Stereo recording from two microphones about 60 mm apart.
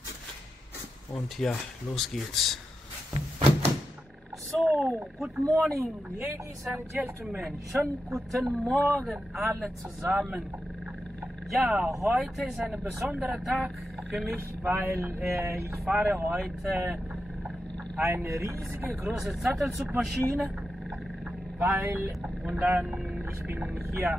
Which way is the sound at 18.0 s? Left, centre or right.
Right.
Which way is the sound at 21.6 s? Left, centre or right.
Right.